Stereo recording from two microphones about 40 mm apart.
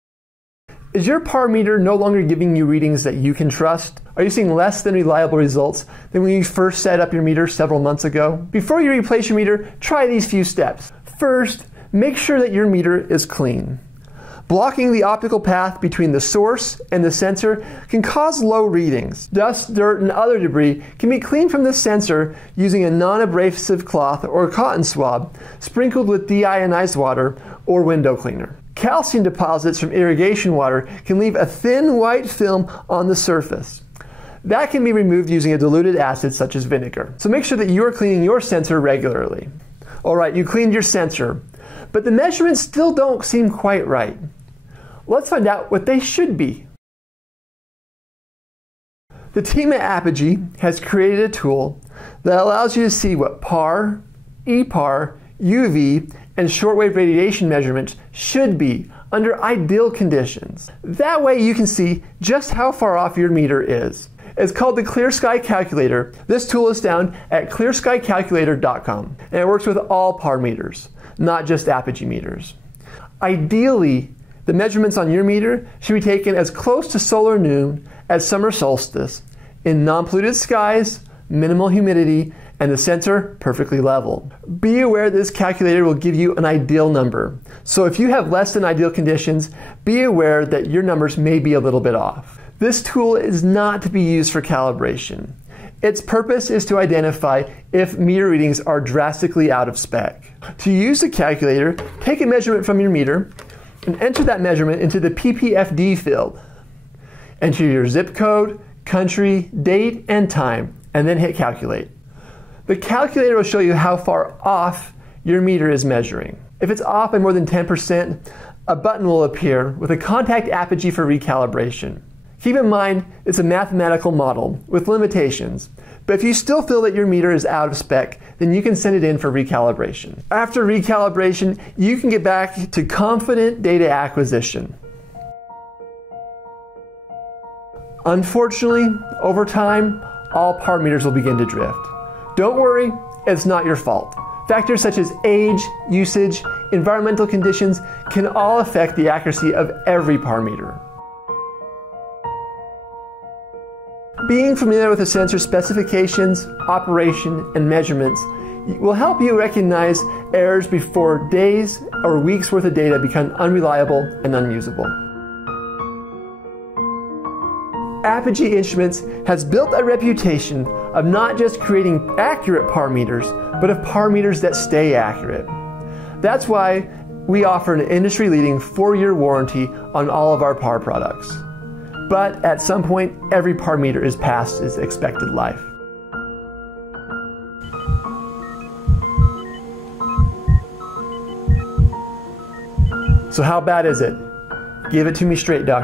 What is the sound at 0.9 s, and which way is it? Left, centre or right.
Speech, left.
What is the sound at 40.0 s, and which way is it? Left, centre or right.
Speech, left.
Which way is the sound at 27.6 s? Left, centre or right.
Left.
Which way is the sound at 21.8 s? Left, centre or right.
Left.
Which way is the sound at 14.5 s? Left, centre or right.
Centre.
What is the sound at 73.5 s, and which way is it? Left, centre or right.
Speech, left.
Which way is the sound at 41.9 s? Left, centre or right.
Left.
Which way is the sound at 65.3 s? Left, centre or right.
Left.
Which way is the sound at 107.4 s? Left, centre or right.
Left.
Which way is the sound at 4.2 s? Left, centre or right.
Centre.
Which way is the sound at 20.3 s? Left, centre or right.
Centre.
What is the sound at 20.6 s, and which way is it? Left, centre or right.
Speech, left.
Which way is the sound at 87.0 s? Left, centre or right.
Centre.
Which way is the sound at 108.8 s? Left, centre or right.
Left.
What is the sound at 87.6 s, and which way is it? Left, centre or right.
Speech, left.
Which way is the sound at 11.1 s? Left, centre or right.
Left.